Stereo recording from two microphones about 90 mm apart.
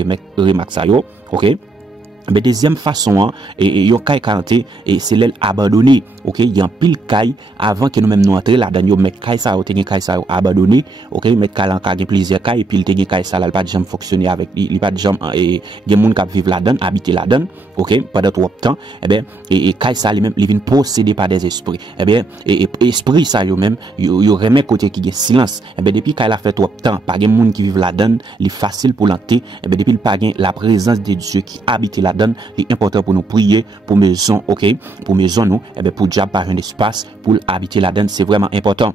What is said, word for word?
remarque ça yo, OK? Mais deuxième façon, et yon kay kanté, et c'est l'elle abandonné, OK? Yon pile kay avant que nous même nous entrer là-dedans, yon met kay ça, yon kay ça abandonné, OK? Met kay lan ka gen plusieurs kay, et puis il te gen kay ça là, il pas de jamais fonctionner avec, il pas de jamais, et gen moun k'ap vivre là-dedans, habiter là-dedans, OK? Pendant trop de temps, eh bien, et, et kay ça lui-même, il vient possédé par des esprits, eh bien, et, et esprit ça yo même, yo, yo remet côté qui gen silence, eh bien, depuis kay la fait trop de temps, pas gen moun qui vivre là-dedans, il facile pour l'entrer, eh bien, depuis il pas gen la présence de Dieu qui habite là-dedans, il est important pour nous prier pour maison, OK? Pour maison nous, eh bien, pour diable par un espace pour habiter là-dedans, c'est vraiment important.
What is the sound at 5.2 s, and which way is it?
Speech, 70° right (ahead or behind).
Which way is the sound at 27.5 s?
45° right (ahead or behind).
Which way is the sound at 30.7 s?
45° right (ahead or behind).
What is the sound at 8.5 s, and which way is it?
Speech, 65° right (ahead or behind).